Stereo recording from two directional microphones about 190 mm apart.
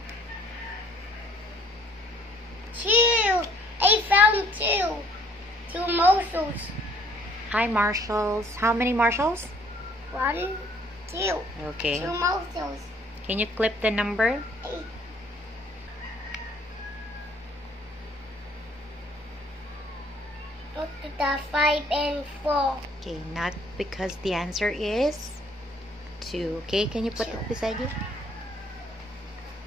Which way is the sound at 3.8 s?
10° right (ahead or behind).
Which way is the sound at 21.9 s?
5° right (ahead or behind).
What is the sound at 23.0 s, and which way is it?
A woman's voice, centre (ahead or behind).